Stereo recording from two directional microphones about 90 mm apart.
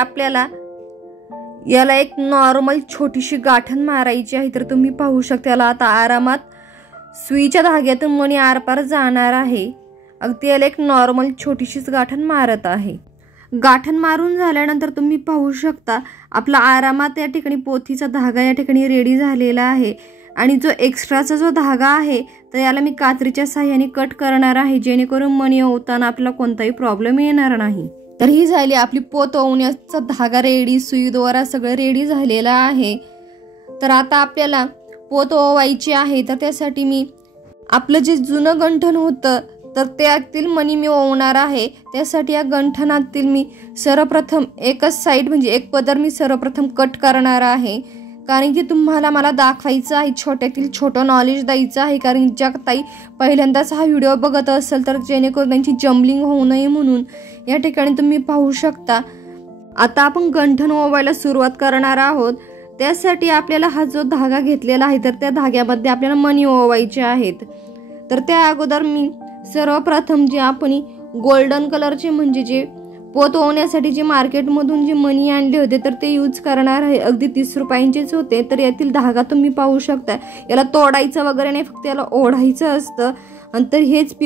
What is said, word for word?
आपल्याला याला एक नॉर्मल छोटीशी गाठण मारायची आहे। तर तुम्ही पाहू शकता याला आता आरामात सुईच्या धाग्यातून मणी आरपार जाणार आहे। अगदी याला एक नॉर्मल छोटीशीच गाठण मारत आहे। गाठण मारून झाल्यानंतर तुम्ही पाहू शकता आपला आरामात या ठिकाणी पोथीचा धागा या ठिकाणी रेडी झालेला आहे। आणि जो एक्स्ट्राचा जो धागा आहे तर याला मी कात्रीच्या साहाय्याने कट करणार आहे, जेणेकरून मणी ओवताना आपल्याला कोणताही प्रॉब्लेम येणार नाही। तर ही झाली आपली पोत ओवण्याचा धागा रेडी, सुई दोरा सगळं रेडी झालेलं आहे। तर आता आपल्याला पोत ओवायची आहे। तर त्यासाठी मी आपलं जे जुनं गंठण होतं तर त्यातील मणी मी ओवणार आहे। त्यासाठी या गंठणातील मी सर्वप्रथम एकच साईड म्हणजे एक पदर मी सर्वप्रथम कट करणार आहे, कारण की तुम्हाला मला दाखवायचं आहे, छोट्यातील छोटं नॉलेज द्यायचं आहे। कारण ज्या ताई पहिल्यांदाच हा व्हिडिओ बघत असेल तर जेणेकरून त्यांची जम्बलिंग होऊ नये म्हणून या ठिकाणी तुम्ही पाहू शकता। आता आपण गंठण ओवायला सुरुवात करणार आहोत। त्यासाठी आपल्याला हा जो धागा घेतलेला आहे तर त्या धाग्यामध्ये आपल्याला मणी ओवायचे आहेत। तर त्या अगोदर मी सर्वप्रथम जे आपण गोल्डन कलरचे म्हणजे जे पोत ओवण्यासाठी जे मार्केटमधून जे मणी आणले होते तर ते यूज करणार आहे। अगदी तीस रुपयांचेच होते। तर यातील धागा तुम्ही पाहू शकता, याला तोडायचं वगैरे नाही, फक्त याला ओढायचं असतं। आणि तर हेच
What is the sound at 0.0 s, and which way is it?
Speech, 25° right (ahead or behind).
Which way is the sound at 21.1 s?
30° right (ahead or behind).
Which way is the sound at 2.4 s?
30° right (ahead or behind).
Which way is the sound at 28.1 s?
45° right (ahead or behind).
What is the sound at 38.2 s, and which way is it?
A woman's voice, 30° right (ahead or behind).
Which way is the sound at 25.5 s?
20° right (ahead or behind).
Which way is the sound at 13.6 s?
25° right (ahead or behind).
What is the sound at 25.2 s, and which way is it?
Speech, centre (ahead or behind).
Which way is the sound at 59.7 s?
30° right (ahead or behind).